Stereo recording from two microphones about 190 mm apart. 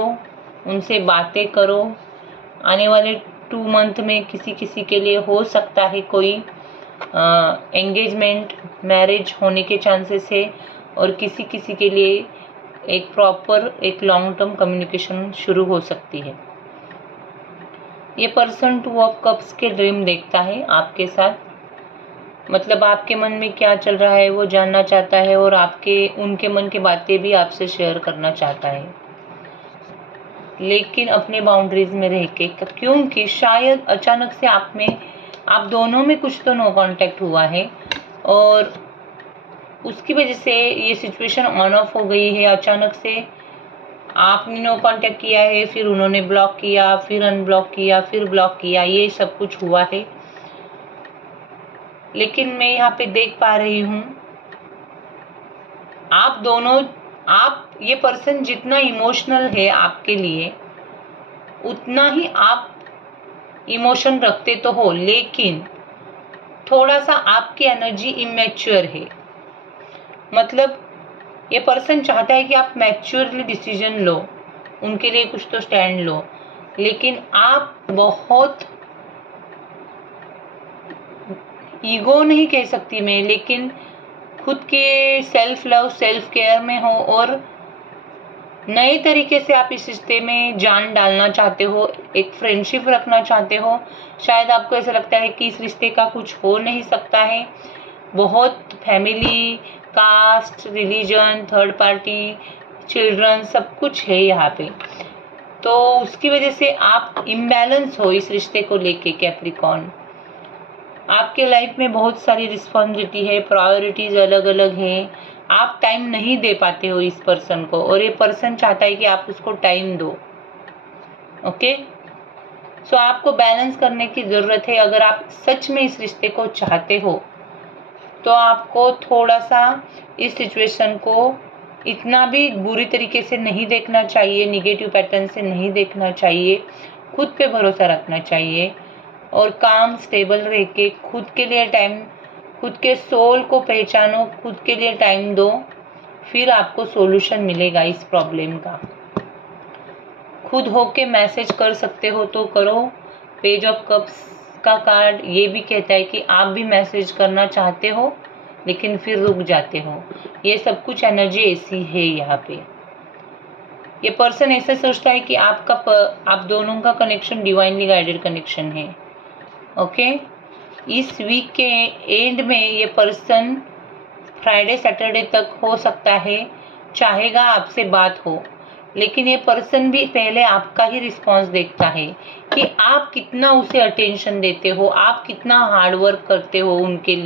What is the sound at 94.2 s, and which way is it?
A woman's voice, 45° left (ahead or behind).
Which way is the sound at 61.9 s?
40° left (ahead or behind).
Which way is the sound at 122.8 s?
45° left (ahead or behind).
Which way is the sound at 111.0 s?
40° left (ahead or behind).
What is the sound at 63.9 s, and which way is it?
A woman's voice, 40° left (ahead or behind).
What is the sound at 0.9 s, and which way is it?
Speech, 40° left (ahead or behind).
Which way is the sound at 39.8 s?
45° left (ahead or behind).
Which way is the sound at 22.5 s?
40° left (ahead or behind).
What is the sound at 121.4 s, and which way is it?
A woman's voice, 40° left (ahead or behind).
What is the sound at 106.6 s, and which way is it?
A woman's voice, 45° left (ahead or behind).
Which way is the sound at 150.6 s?
45° left (ahead or behind).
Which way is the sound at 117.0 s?
35° left (ahead or behind).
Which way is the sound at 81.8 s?
45° left (ahead or behind).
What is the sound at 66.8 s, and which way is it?
A woman's voice, 45° left (ahead or behind).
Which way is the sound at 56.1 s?
45° left (ahead or behind).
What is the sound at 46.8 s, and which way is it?
A woman's voice, 40° left (ahead or behind).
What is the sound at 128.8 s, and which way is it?
A woman's voice, 45° left (ahead or behind).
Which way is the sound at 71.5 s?
40° left (ahead or behind).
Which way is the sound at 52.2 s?
40° left (ahead or behind).